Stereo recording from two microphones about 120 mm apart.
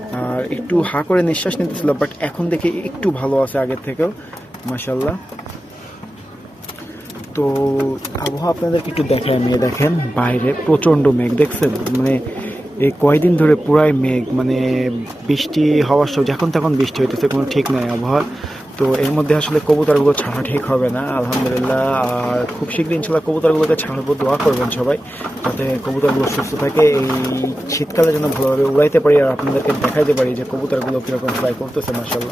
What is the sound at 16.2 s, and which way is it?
Speech, centre (ahead or behind).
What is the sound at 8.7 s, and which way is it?
Speech, 55° left (ahead or behind).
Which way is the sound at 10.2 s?
15° left (ahead or behind).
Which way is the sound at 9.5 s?
25° left (ahead or behind).